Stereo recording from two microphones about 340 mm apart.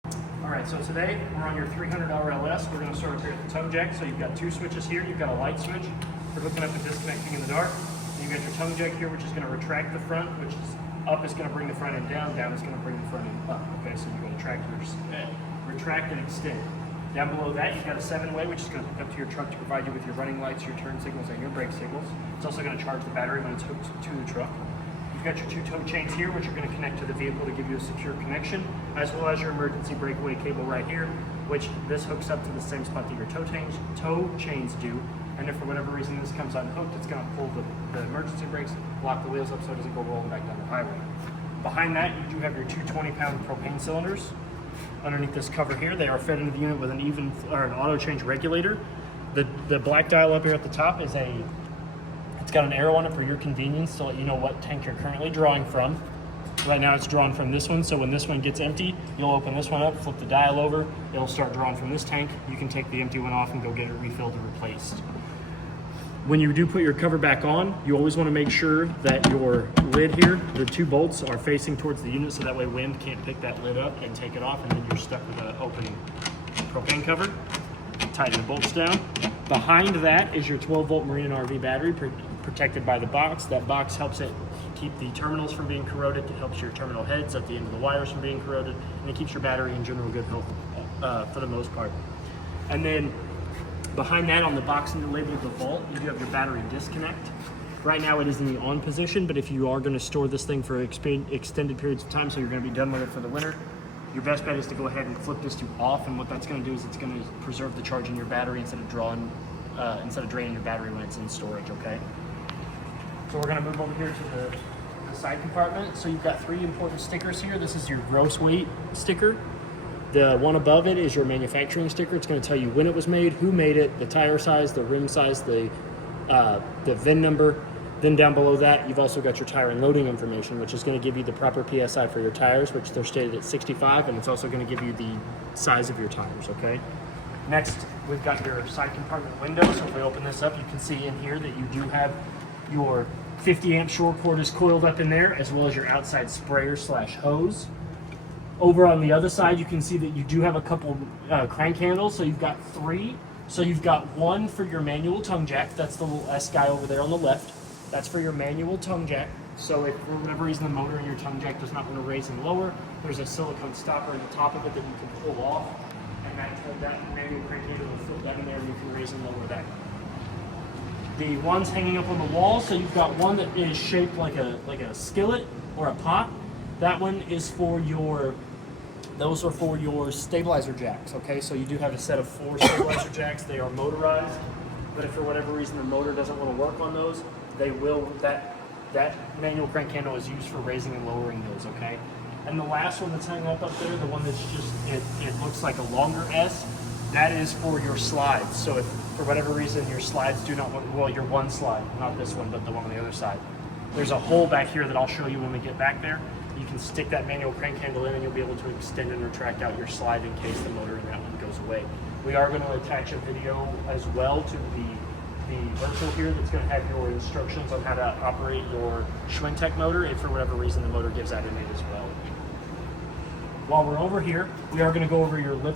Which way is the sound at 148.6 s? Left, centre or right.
Centre.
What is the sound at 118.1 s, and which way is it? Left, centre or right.
Speech, left.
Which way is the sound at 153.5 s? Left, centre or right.
Centre.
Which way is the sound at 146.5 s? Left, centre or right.
Centre.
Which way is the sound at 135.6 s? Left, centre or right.
Centre.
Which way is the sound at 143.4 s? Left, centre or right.
Left.